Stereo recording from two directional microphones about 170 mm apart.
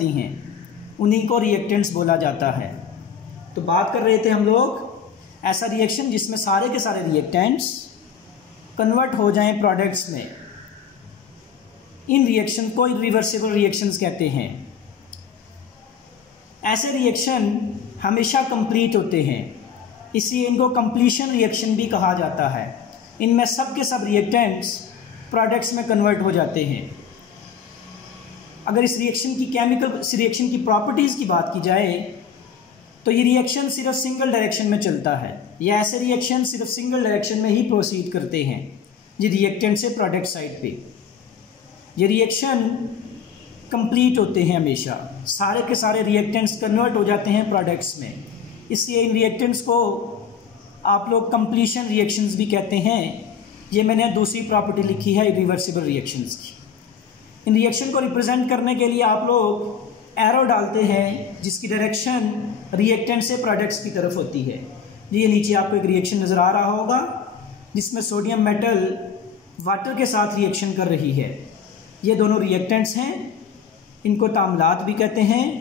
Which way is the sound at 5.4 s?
55° left (ahead or behind).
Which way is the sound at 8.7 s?
60° left (ahead or behind).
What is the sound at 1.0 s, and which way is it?
Speech, 50° left (ahead or behind).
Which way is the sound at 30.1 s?
55° left (ahead or behind).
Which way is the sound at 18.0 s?
55° left (ahead or behind).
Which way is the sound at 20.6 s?
60° left (ahead or behind).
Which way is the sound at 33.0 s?
60° left (ahead or behind).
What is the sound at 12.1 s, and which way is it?
Speech, 60° left (ahead or behind).